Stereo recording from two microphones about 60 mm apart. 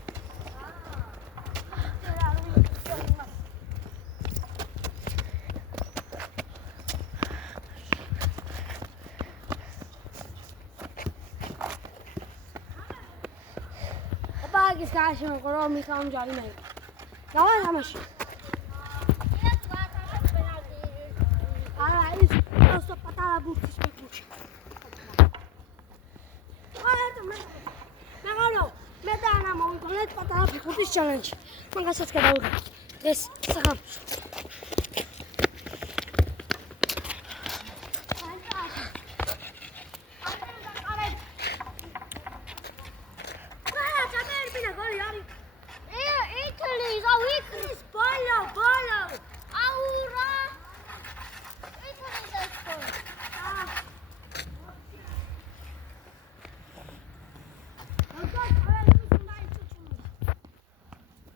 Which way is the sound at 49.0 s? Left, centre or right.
Centre.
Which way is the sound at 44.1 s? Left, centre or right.
Centre.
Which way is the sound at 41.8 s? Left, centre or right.
Right.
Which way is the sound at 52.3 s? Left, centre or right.
Centre.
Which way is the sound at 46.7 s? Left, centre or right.
Centre.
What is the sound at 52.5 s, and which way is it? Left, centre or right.
Pant, left.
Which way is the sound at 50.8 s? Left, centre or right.
Left.